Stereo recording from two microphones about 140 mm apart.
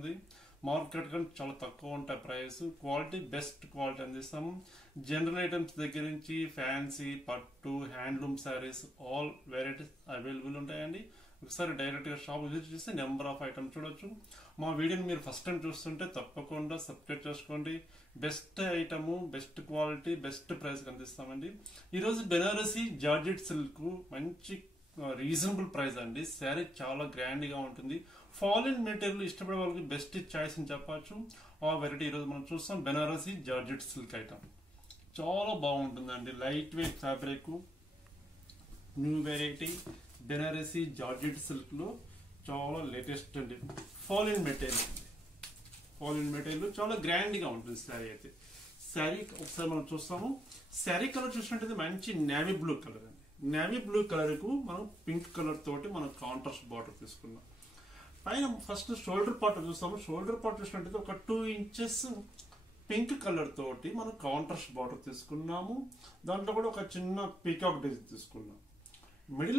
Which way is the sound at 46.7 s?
Centre (ahead or behind).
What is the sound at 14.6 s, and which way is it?
Speech, 5° left (ahead or behind).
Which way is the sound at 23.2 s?
5° left (ahead or behind).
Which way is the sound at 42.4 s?
10° left (ahead or behind).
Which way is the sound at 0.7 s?
5° left (ahead or behind).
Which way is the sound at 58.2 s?
Centre (ahead or behind).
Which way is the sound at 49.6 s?
5° left (ahead or behind).